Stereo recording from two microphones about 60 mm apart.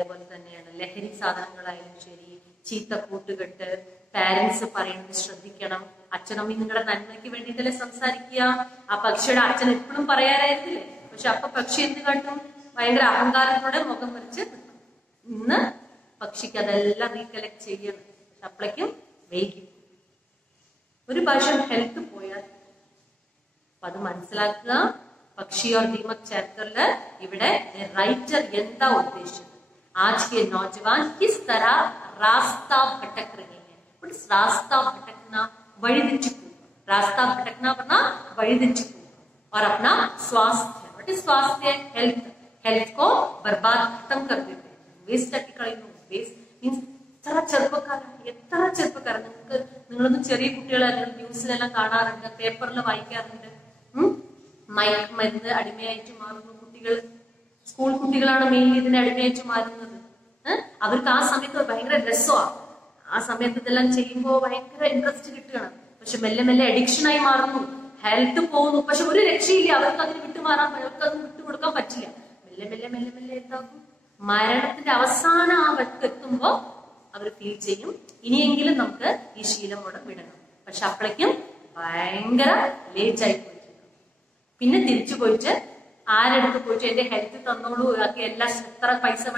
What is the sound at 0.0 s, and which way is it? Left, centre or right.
A woman's voice, centre.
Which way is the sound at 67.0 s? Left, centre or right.
Left.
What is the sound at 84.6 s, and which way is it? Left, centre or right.
A woman's voice, left.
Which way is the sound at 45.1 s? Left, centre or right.
Centre.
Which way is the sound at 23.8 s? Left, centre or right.
Centre.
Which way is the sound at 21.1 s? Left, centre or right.
Centre.